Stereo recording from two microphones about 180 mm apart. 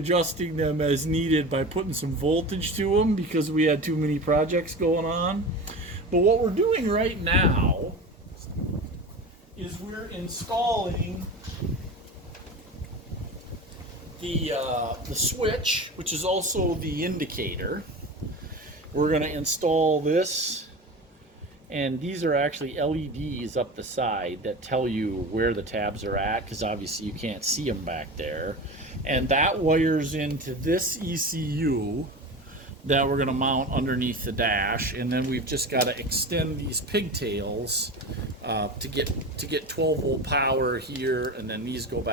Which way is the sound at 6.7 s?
40° right (ahead or behind).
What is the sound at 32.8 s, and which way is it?
Speech, 45° right (ahead or behind).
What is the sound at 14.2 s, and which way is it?
Speech, 35° right (ahead or behind).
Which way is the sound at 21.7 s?
45° right (ahead or behind).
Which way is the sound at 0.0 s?
40° right (ahead or behind).